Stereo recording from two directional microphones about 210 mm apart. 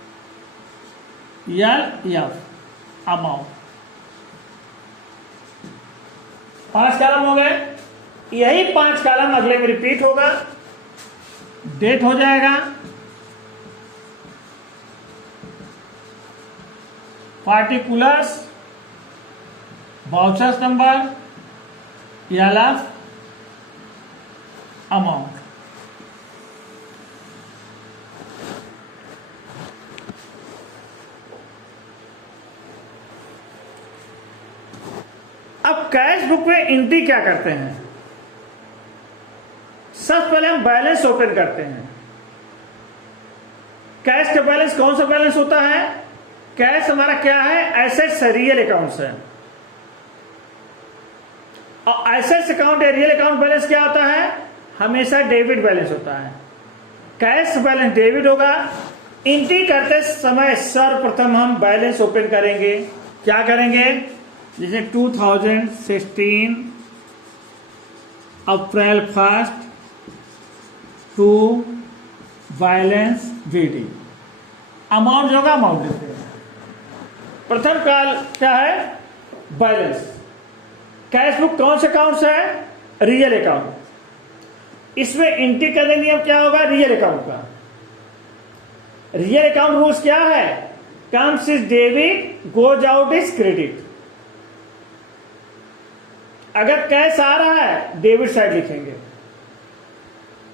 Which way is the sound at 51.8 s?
45° right (ahead or behind).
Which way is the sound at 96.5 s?
40° right (ahead or behind).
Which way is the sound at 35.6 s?
45° right (ahead or behind).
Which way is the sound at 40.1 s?
45° right (ahead or behind).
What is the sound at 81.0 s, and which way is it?
A man's voice, 40° right (ahead or behind).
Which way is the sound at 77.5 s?
40° right (ahead or behind).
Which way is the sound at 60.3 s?
45° right (ahead or behind).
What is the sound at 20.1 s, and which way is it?
A man's voice, 40° right (ahead or behind).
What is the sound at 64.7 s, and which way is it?
Speech, 45° right (ahead or behind).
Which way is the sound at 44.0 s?
45° right (ahead or behind).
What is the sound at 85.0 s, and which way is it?
A man's voice, 40° right (ahead or behind).